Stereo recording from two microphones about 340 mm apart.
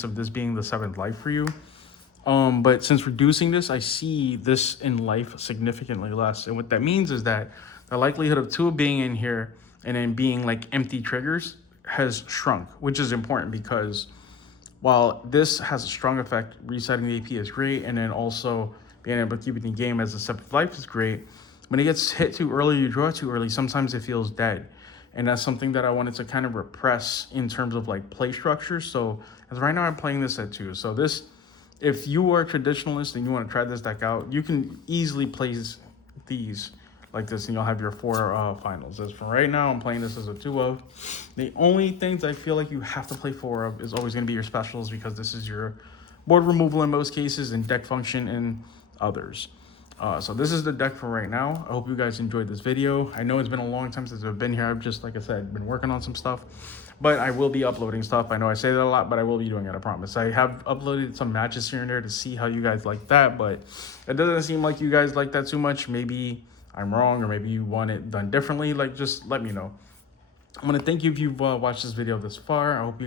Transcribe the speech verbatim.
of this being the seventh life for you. Um, but since reducing this, I see this in life significantly less. And what that means is that the likelihood of two being in here and then being like empty triggers has shrunk, which is important because while this has a strong effect, resetting the A P is great, and then also being able to keep it in the game as a seventh life is great. When it gets hit too early, you draw too early, sometimes it feels dead. And that's something that I wanted to kind of repress in terms of like play structure. So as right now I'm playing this at two. So this, if you are a traditionalist and you want to try this deck out, you can easily place these like this and you'll have your four uh, finals. As for right now, I'm playing this as a two of. The only things I feel like you have to play four of is always going to be your specials, because this is your board removal in most cases and deck function in others. Uh, so this is the deck for right now. I hope you guys enjoyed this video. I know it's been a long time since I've been here. I've just, like I said, been working on some stuff, but I will be uploading stuff. I know I say that a lot, but I will be doing it, I promise. I have uploaded some matches here and there to see how you guys like that, but it doesn't seem like you guys like that too much. Maybe I'm wrong, or maybe you want it done differently. Like, just let me know. I want to thank you if you've uh, watched this video this far. I hope you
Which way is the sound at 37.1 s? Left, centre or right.
Centre.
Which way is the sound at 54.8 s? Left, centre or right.
Centre.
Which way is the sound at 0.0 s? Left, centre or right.
Centre.